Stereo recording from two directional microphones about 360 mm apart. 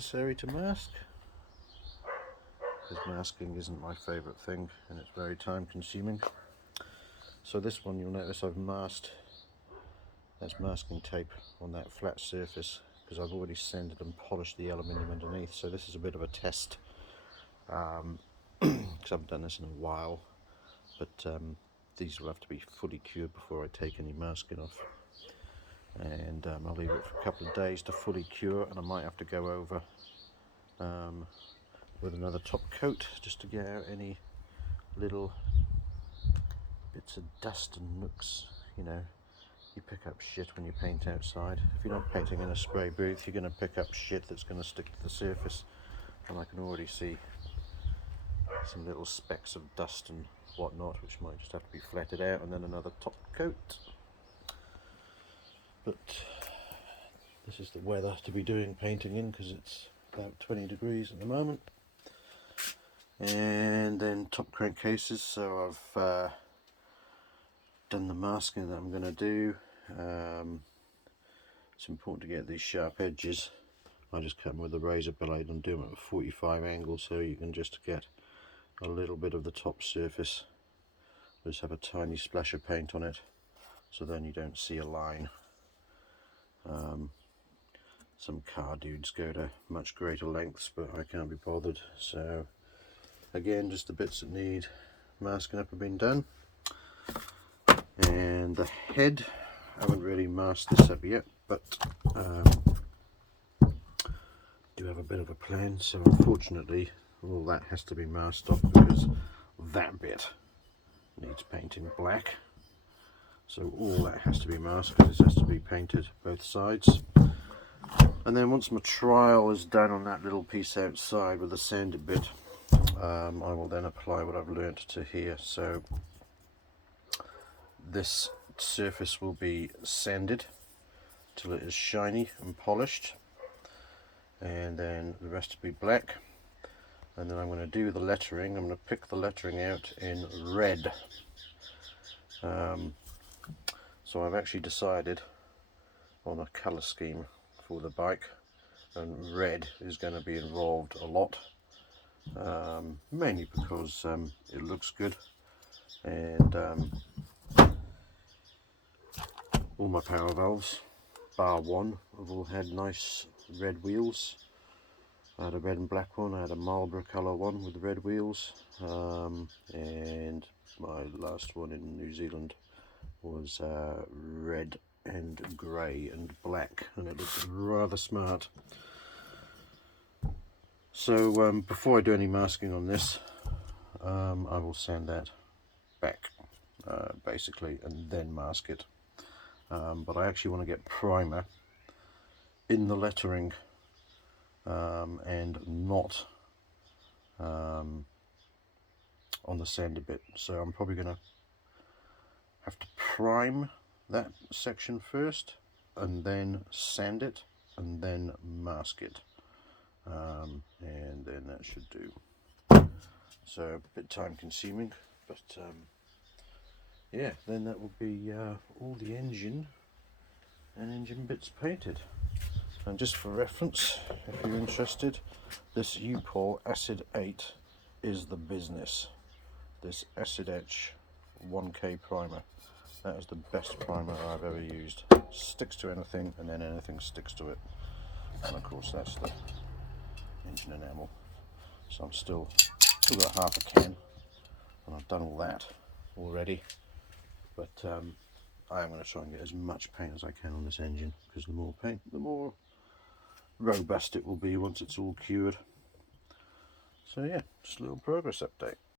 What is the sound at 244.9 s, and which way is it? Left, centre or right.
Speech, centre.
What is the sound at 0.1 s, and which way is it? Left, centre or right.
Speech, centre.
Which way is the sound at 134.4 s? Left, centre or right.
Centre.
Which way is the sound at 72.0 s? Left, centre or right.
Centre.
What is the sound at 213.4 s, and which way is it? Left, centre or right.
Speech, centre.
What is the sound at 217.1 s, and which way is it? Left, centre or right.
Speech, centre.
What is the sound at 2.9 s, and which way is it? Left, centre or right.
Speech, centre.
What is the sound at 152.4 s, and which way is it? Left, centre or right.
Speech, centre.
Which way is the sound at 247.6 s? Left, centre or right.
Centre.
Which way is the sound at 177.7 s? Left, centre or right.
Centre.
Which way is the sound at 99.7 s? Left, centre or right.
Centre.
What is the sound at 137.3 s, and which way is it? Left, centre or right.
Speech, centre.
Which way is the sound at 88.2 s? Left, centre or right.
Centre.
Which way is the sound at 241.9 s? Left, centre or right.
Centre.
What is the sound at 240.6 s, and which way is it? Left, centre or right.
Speech, centre.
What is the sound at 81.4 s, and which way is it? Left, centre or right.
Speech, centre.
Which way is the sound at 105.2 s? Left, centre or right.
Right.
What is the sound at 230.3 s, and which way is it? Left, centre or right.
Speech, centre.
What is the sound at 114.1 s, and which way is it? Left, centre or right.
Speech, centre.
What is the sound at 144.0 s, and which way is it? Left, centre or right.
Speech, centre.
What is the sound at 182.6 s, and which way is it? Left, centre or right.
Speech, centre.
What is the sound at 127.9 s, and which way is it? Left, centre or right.
Speech, centre.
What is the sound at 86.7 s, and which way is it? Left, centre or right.
Speech, centre.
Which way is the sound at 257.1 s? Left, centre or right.
Centre.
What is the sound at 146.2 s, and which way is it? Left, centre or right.
Speech, centre.